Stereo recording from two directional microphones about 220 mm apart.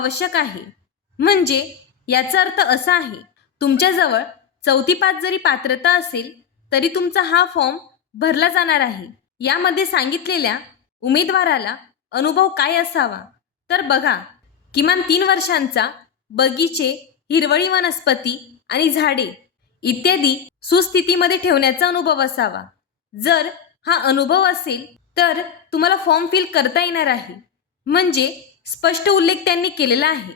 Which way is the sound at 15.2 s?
50° left (ahead or behind).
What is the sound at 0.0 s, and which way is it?
A woman's voice, 50° left (ahead or behind).